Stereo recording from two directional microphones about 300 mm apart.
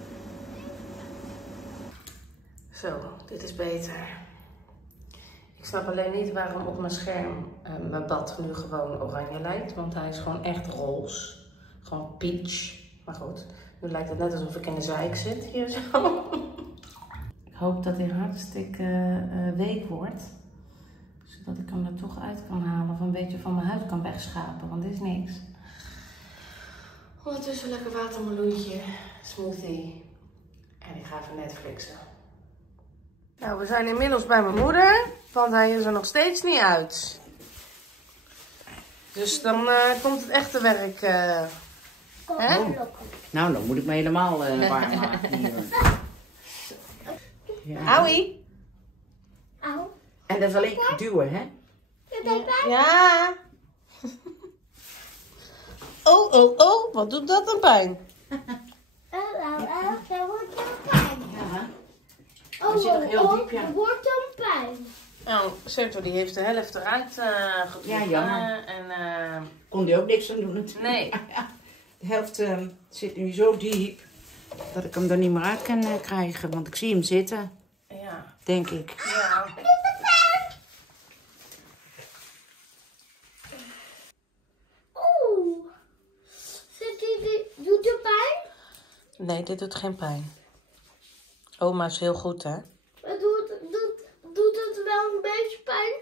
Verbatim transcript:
Zo, dit is beter. Ik snap alleen niet waarom op mijn scherm uh, mijn bad nu gewoon oranje lijkt. Want hij is gewoon echt roze. Gewoon peach. Maar goed, nu lijkt het net alsof ik in de zijk zit hier zo. Ik hoop dat hij hartstikke uh, week wordt. Zodat ik hem er toch uit kan halen of een beetje van mijn huid kan wegschapen. Want dit is niks. Ondertussen lekker watermeloentje, smoothie. En ik ga even Netflixen. Nou, we zijn inmiddels bij mijn moeder. Want hij is er nog steeds niet uit. Dus dan uh, komt het echte werk. Uh, oh, hè? Nou, dan moet ik me helemaal uh, warm maken hier. Ja. Auwie. Auw. En dat zal ik duwen, hè? Ja. Oh, oh, oh. Wat doet dat een pijn? Oh, oh, oh. Dat wordt een pijn. Ja. Oh, oh, oh. Dat wordt een pijn. Nou, Serto die heeft de helft eruit uh, gedrukt. Ja, jammer. En, uh... kon die ook niks aan doen natuurlijk. Nee. De helft uh, zit nu zo diep dat ik hem er niet meer uit kan uh, krijgen. Want ik zie hem zitten. Ja. Denk ik. Ja. Oeh. Doet het pijn? Nee, dit doet geen pijn. Oma is heel goed, hè? Het doet, doet, doet het wel een beetje pijn?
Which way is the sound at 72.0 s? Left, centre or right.
Centre.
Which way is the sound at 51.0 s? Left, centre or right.
Centre.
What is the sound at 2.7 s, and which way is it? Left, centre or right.
Speech, centre.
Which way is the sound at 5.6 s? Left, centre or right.
Centre.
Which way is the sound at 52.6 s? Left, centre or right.
Centre.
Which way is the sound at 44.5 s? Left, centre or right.
Centre.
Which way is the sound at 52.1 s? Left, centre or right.
Left.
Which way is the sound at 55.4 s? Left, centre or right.
Centre.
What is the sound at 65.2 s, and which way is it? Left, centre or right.
A woman's voice, centre.